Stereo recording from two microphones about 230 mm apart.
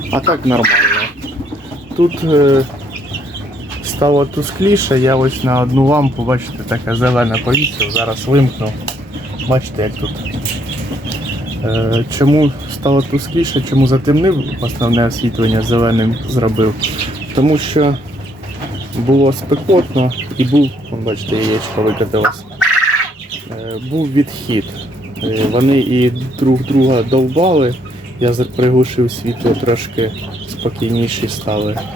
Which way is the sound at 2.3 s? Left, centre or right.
Centre.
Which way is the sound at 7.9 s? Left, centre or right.
Centre.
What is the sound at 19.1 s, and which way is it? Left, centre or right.
Speech, right.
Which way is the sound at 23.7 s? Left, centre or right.
Right.